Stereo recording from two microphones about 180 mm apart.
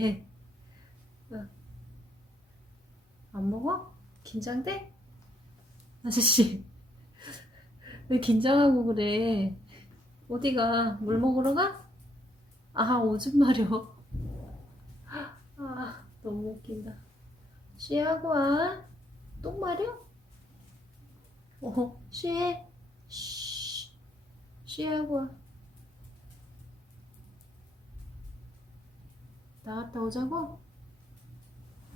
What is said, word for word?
안 먹어? 긴장돼? 아저씨 왜 긴장하고 그래? 어디가? 물 먹으러 가? 아 오줌 마려. 아 너무 웃긴다. 쉬하고 와. 똥 마려? 어 쉬해. 쉬 쉬하고 와. 나갔다 오자고?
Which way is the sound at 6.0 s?
30° right (ahead or behind).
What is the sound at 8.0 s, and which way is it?
Speech, 25° right (ahead or behind).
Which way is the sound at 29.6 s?
20° right (ahead or behind).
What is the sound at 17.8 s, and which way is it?
A woman's voice, 20° right (ahead or behind).